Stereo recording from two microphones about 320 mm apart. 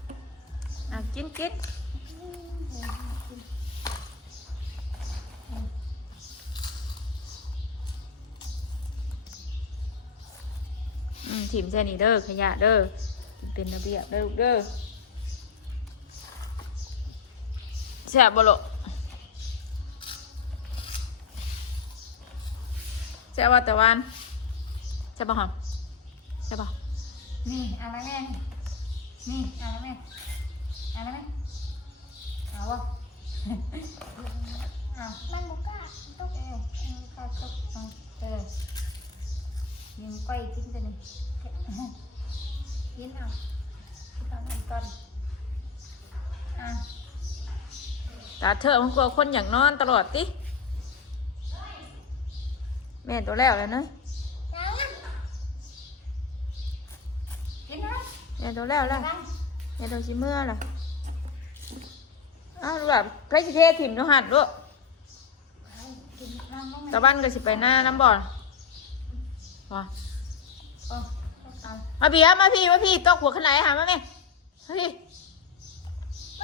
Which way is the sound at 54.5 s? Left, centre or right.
Centre.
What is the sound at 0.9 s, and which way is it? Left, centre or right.
A woman's voice, centre.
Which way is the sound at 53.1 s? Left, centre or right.
Centre.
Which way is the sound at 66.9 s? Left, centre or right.
Centre.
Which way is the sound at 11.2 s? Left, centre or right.
Left.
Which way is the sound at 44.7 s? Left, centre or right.
Centre.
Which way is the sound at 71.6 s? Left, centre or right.
Centre.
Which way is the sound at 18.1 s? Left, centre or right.
Left.